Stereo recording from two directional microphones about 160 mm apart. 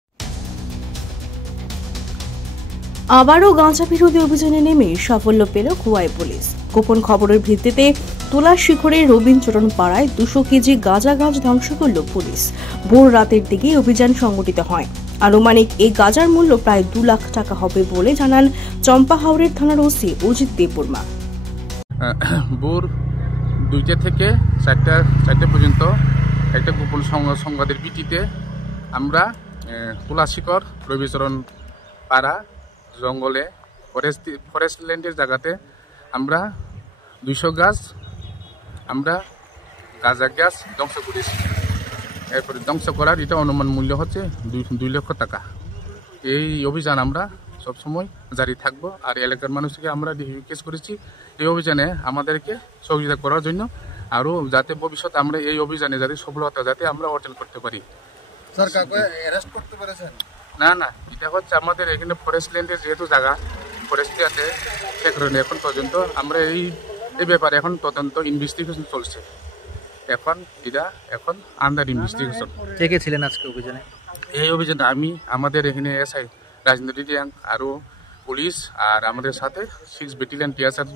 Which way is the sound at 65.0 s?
20° left (ahead or behind).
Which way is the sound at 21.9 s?
25° left (ahead or behind).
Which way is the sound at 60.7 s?
25° left (ahead or behind).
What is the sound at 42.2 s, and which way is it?
Speech, 25° left (ahead or behind).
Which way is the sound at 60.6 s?
25° left (ahead or behind).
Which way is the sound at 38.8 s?
20° left (ahead or behind).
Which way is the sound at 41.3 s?
80° left.